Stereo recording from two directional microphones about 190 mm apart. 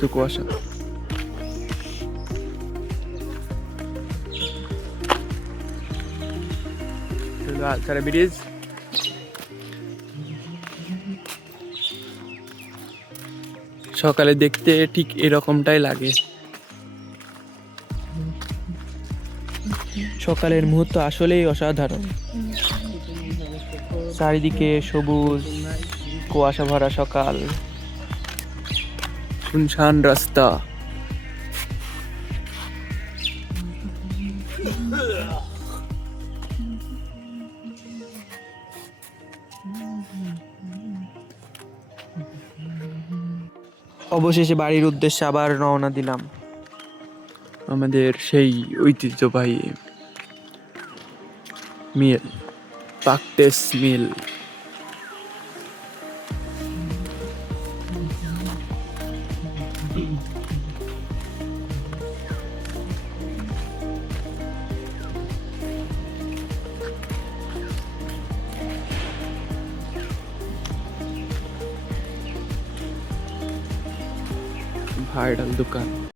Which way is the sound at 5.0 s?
5° left (ahead or behind).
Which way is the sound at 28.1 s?
Centre (ahead or behind).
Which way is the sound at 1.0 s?
5° left (ahead or behind).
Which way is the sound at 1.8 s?
35° left (ahead or behind).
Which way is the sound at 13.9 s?
10° right (ahead or behind).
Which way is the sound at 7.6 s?
5° left (ahead or behind).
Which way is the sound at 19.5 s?
Centre (ahead or behind).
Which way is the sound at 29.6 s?
10° right (ahead or behind).